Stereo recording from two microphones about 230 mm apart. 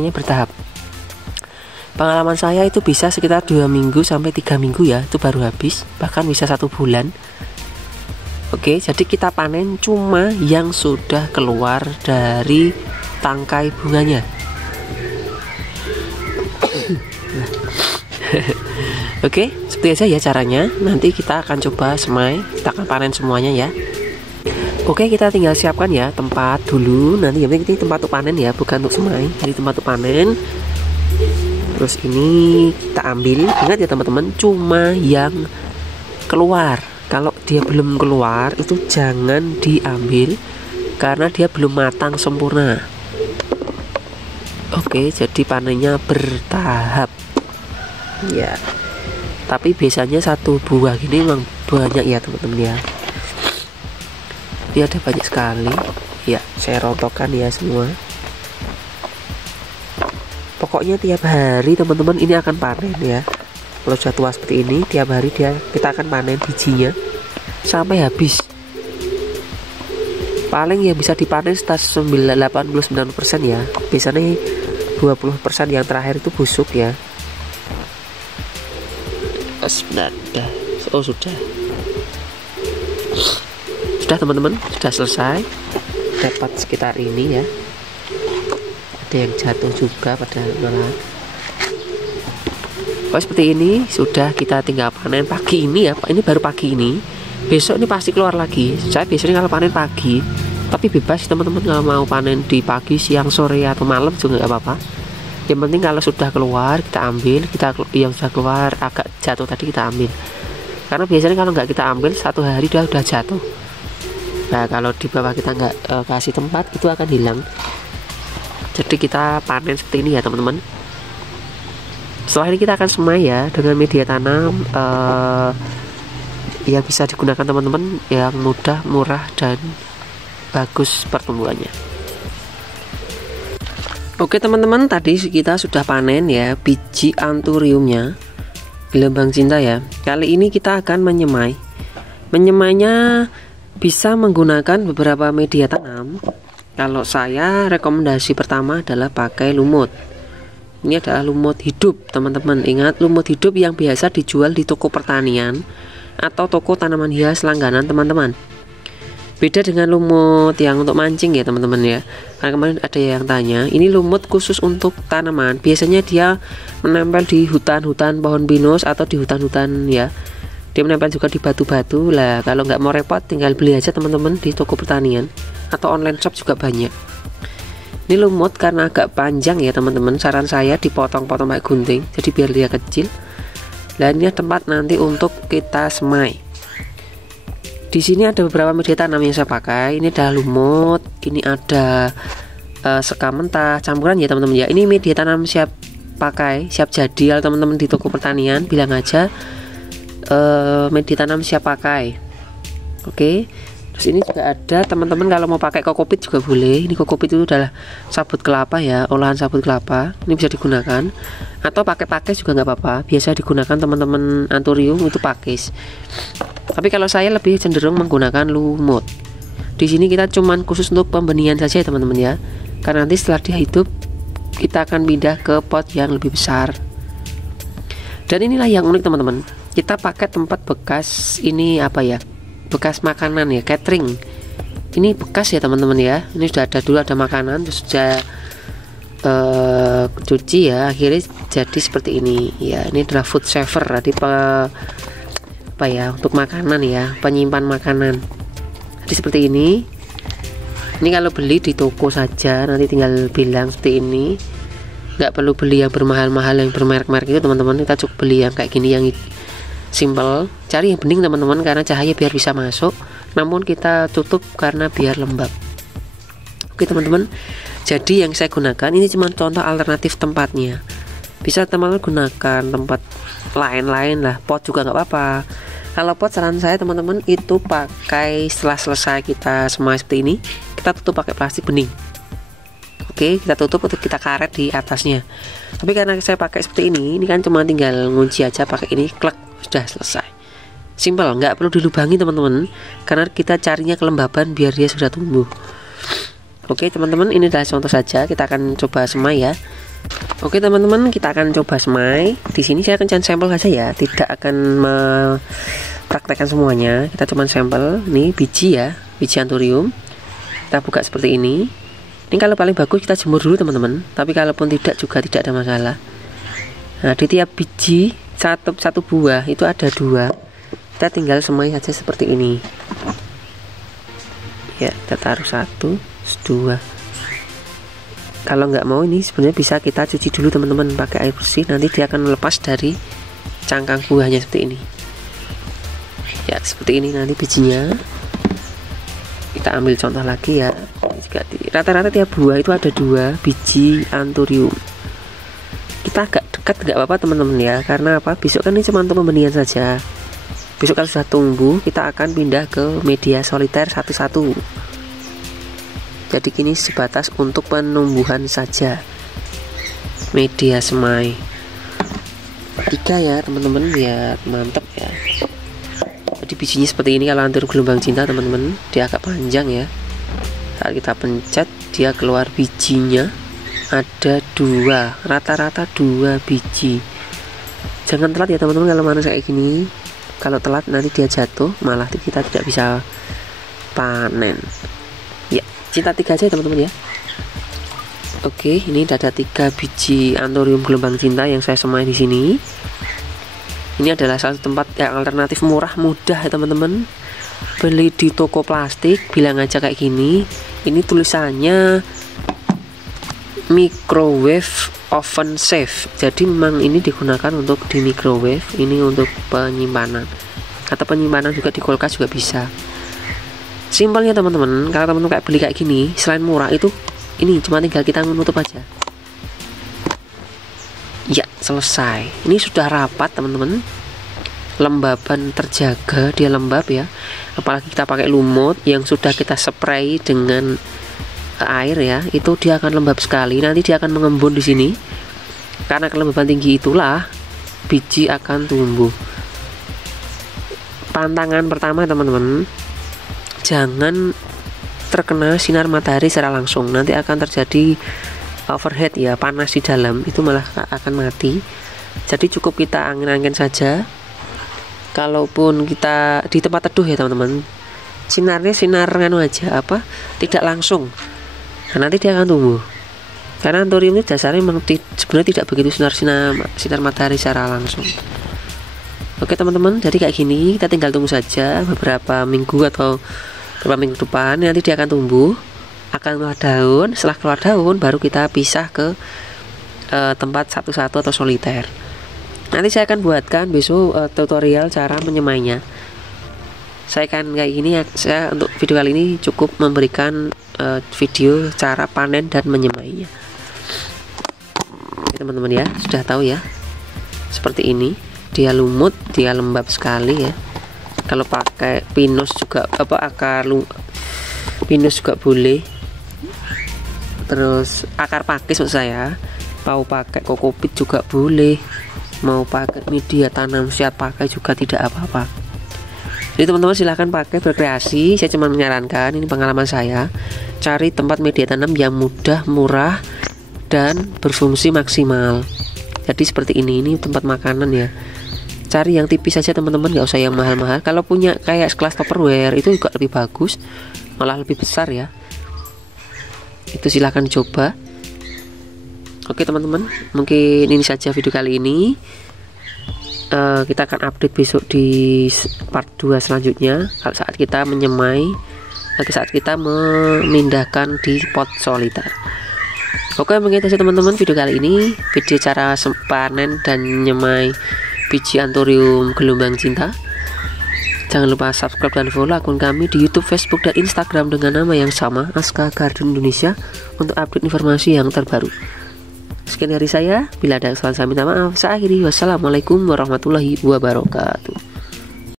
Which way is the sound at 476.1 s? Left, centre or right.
Centre.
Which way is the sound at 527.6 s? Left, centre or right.
Centre.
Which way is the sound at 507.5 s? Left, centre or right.
Centre.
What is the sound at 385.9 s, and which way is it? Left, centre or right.
Speech, centre.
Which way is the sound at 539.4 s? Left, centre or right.
Centre.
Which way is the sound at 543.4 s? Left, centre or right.
Centre.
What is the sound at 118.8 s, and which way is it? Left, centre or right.
Speech, centre.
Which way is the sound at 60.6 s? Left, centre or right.
Centre.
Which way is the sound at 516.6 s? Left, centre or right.
Centre.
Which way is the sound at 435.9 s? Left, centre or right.
Centre.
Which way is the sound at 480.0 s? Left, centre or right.
Centre.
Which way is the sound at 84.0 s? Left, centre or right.
Centre.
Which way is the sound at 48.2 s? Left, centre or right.
Centre.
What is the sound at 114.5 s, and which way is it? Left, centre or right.
Speech, centre.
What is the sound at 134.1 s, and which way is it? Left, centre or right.
Speech, centre.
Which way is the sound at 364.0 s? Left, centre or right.
Right.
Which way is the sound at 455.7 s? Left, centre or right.
Centre.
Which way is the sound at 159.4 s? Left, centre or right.
Centre.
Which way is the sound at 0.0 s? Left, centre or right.
Centre.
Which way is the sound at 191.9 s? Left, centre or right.
Centre.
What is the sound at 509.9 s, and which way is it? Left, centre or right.
Speech, left.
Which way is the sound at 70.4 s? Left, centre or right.
Centre.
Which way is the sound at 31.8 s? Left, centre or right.
Centre.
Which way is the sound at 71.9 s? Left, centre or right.
Centre.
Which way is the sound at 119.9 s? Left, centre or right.
Centre.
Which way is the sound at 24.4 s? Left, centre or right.
Centre.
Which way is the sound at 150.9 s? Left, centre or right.
Centre.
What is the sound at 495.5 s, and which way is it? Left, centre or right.
Speech, centre.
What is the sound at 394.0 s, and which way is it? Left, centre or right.
Speech, centre.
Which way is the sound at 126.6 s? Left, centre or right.
Centre.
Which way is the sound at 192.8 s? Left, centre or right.
Centre.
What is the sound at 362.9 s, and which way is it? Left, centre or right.
Speech, centre.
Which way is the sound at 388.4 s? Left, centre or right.
Left.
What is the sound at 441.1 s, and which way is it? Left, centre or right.
Speech, centre.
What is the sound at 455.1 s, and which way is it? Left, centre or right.
Speech, centre.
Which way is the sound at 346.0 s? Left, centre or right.
Centre.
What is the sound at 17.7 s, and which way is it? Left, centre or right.
Speech, centre.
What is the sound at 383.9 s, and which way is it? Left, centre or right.
Speech, centre.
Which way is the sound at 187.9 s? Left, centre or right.
Left.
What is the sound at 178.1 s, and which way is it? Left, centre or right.
Speech, centre.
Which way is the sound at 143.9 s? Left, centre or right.
Centre.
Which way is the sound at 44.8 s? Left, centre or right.
Centre.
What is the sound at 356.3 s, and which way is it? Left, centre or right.
Speech, centre.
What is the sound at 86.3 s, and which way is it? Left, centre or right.
Speech, right.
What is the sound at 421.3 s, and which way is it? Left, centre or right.
Speech, centre.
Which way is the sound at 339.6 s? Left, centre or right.
Centre.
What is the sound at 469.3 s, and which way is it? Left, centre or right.
Speech, centre.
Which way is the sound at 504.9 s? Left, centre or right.
Centre.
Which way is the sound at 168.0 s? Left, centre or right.
Centre.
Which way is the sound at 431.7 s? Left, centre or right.
Centre.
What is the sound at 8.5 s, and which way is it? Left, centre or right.
Speech, centre.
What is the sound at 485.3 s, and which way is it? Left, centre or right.
Speech, centre.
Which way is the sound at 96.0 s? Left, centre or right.
Centre.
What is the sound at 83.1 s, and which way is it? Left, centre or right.
Dog, right.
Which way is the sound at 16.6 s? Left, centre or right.
Centre.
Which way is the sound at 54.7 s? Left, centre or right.
Centre.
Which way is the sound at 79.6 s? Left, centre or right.
Right.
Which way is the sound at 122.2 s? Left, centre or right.
Centre.